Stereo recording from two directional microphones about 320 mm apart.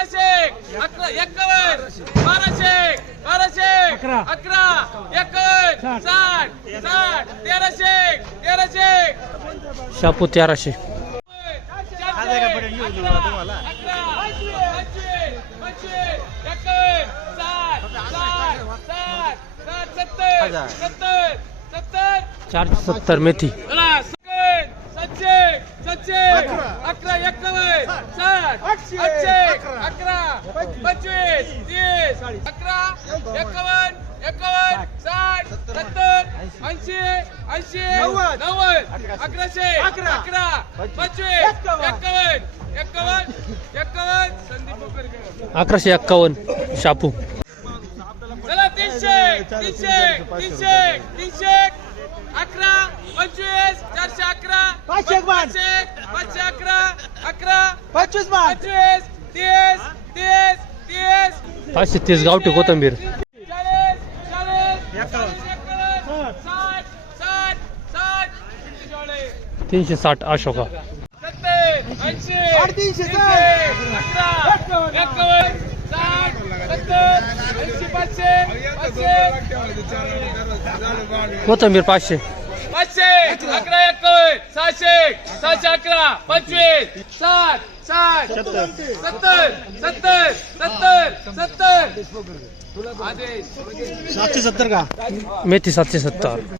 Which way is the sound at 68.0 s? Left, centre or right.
Centre.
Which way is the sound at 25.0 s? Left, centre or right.
Centre.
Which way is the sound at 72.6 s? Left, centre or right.
Left.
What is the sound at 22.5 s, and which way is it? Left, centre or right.
Speech, centre.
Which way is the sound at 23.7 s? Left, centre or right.
Centre.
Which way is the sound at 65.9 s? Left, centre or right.
Centre.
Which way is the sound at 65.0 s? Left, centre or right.
Right.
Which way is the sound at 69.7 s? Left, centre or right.
Centre.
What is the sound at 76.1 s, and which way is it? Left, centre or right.
Vehicle, centre.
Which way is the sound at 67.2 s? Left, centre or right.
Centre.